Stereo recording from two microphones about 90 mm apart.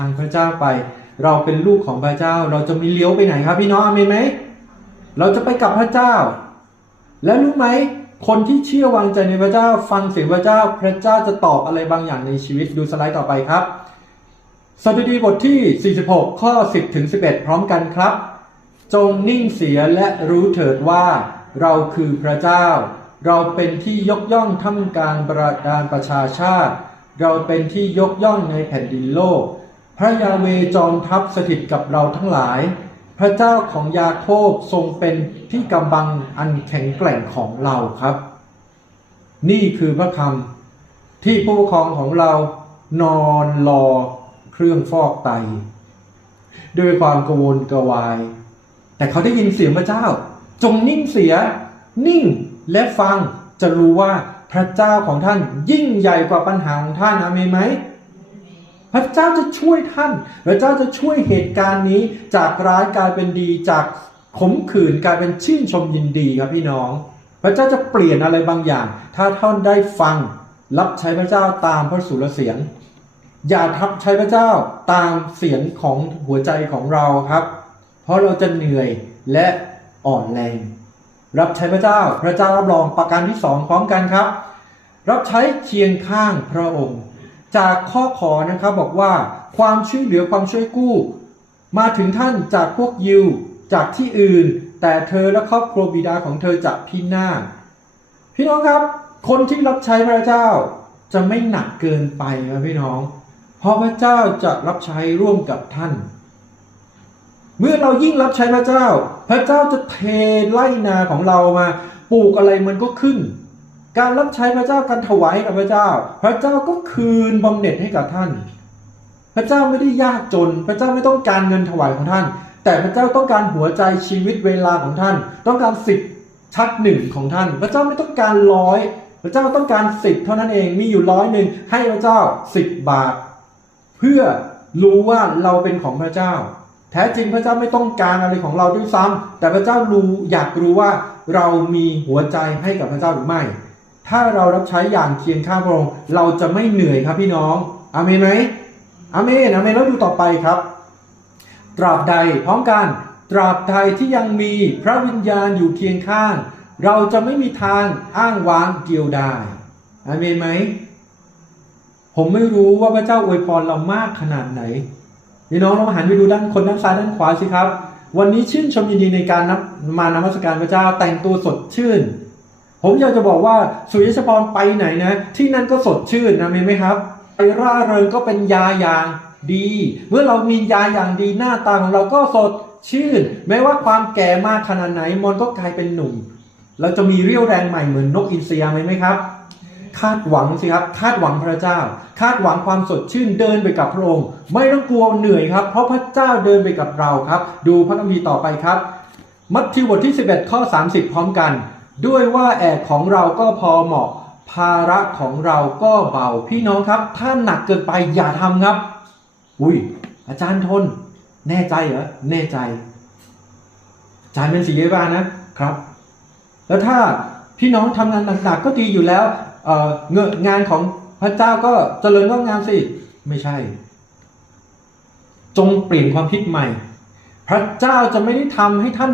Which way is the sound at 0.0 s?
30° left (ahead or behind).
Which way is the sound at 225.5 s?
30° left (ahead or behind).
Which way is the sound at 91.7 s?
30° left (ahead or behind).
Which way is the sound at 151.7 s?
30° left (ahead or behind).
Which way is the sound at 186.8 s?
30° left (ahead or behind).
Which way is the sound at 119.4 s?
30° left (ahead or behind).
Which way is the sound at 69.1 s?
30° left (ahead or behind).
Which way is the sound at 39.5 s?
30° left (ahead or behind).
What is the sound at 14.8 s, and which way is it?
Speech, 25° left (ahead or behind).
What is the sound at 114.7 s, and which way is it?
Speech, 30° left (ahead or behind).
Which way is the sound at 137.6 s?
30° left (ahead or behind).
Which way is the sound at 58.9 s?
30° left (ahead or behind).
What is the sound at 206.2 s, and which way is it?
Speech, 25° left (ahead or behind).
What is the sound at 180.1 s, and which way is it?
Speech, 25° left (ahead or behind).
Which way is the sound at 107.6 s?
30° left (ahead or behind).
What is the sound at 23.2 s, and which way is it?
Speech, 30° left (ahead or behind).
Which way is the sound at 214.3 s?
25° left (ahead or behind).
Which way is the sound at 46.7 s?
30° left (ahead or behind).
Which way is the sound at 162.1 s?
30° left (ahead or behind).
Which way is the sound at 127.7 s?
30° left (ahead or behind).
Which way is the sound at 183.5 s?
30° left (ahead or behind).